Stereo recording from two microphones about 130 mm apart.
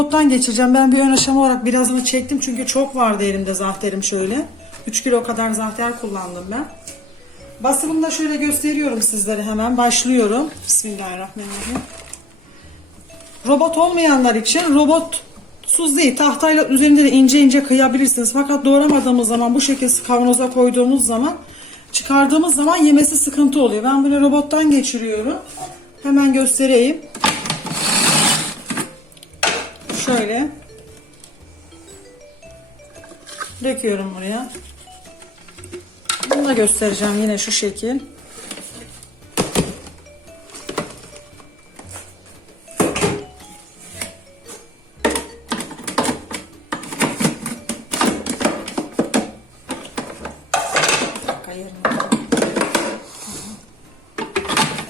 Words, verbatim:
Toptan geçireceğim. Ben bir ön aşama olarak birazını çektim. Çünkü çok vardı elimde zahterim şöyle. üç kilo kadar zahter kullandım ben. Basımını da şöyle gösteriyorum sizlere hemen. Başlıyorum. Bismillahirrahmanirrahim. Robot olmayanlar için robotsuz değil. Tahtayla üzerinde de ince ince kıyabilirsiniz. Fakat doğramadığımız zaman bu şekilde kavanoza koyduğumuz zaman çıkardığımız zaman yemesi sıkıntı oluyor. Ben bunu robottan geçiriyorum. Hemen göstereyim. Şöyle döküyorum buraya. Bunu da göstereceğim yine şu şekil.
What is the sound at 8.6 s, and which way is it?
Speech, 55° left (ahead or behind).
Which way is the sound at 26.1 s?
80° left.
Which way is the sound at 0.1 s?
40° left (ahead or behind).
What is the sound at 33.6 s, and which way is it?
Speech, 85° left.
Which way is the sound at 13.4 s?
60° left (ahead or behind).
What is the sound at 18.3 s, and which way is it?
Speech, 50° left (ahead or behind).